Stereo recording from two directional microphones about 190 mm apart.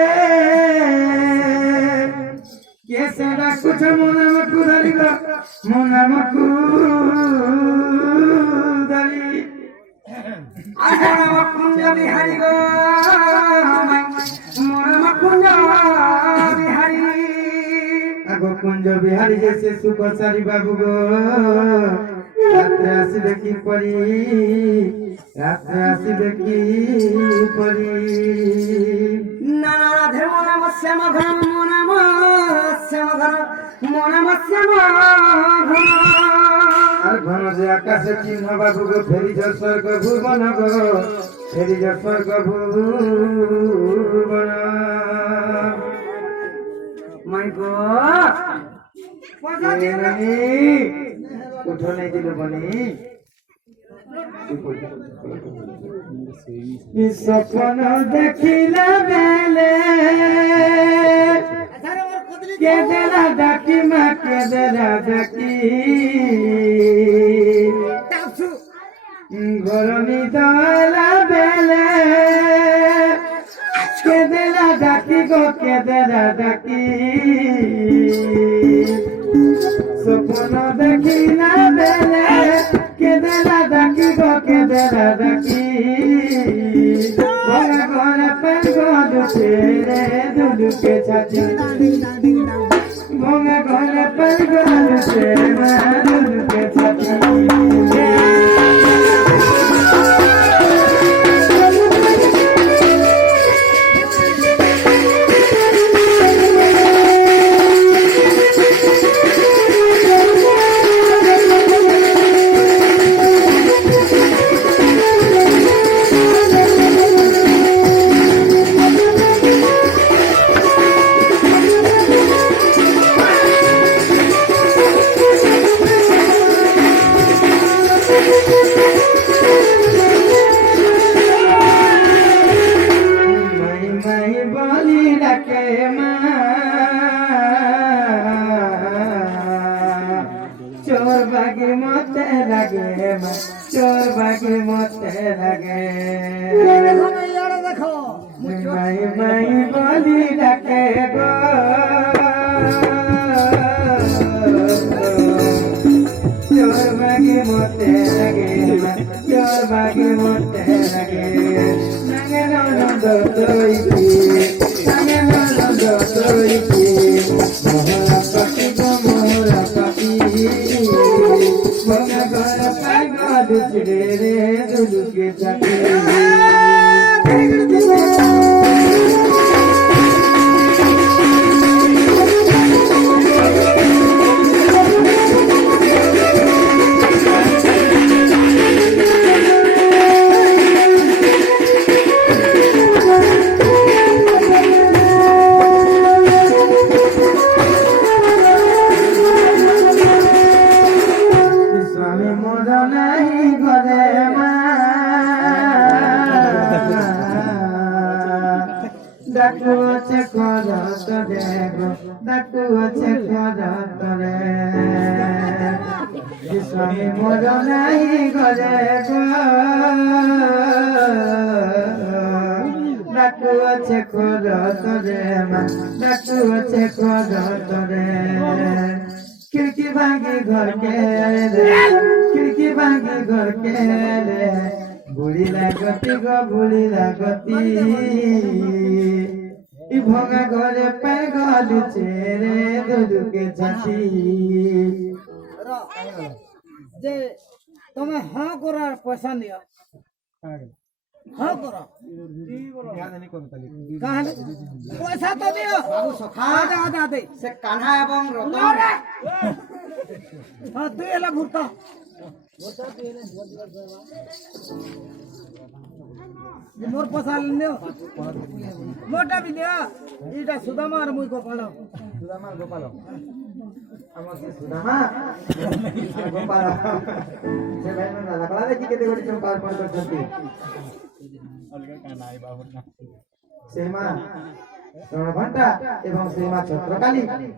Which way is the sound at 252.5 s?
35° right (ahead or behind).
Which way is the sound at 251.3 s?
5° left (ahead or behind).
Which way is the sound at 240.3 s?
50° right (ahead or behind).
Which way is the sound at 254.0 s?
5° left (ahead or behind).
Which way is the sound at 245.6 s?
10° left (ahead or behind).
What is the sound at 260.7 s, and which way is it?
Speech, 10° left (ahead or behind).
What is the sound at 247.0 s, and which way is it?
Speech, 10° left (ahead or behind).